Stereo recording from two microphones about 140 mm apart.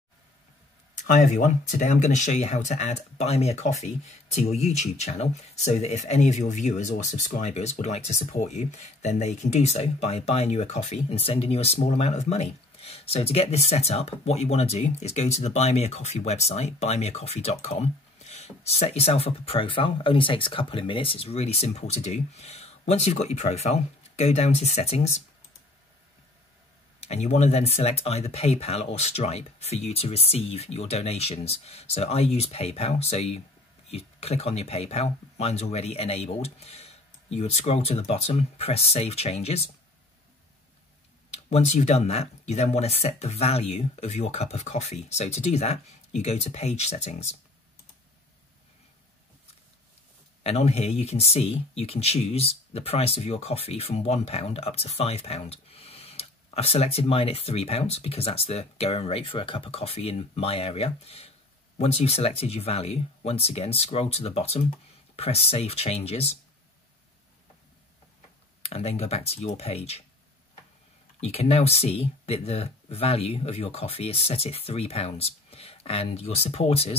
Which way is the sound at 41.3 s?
50° left (ahead or behind).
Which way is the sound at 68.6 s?
45° left (ahead or behind).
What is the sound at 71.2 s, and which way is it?
Speech, 45° left (ahead or behind).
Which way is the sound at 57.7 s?
45° left (ahead or behind).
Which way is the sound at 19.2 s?
40° left (ahead or behind).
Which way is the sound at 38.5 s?
50° left (ahead or behind).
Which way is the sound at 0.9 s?
65° left (ahead or behind).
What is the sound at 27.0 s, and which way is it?
Speech, 50° left (ahead or behind).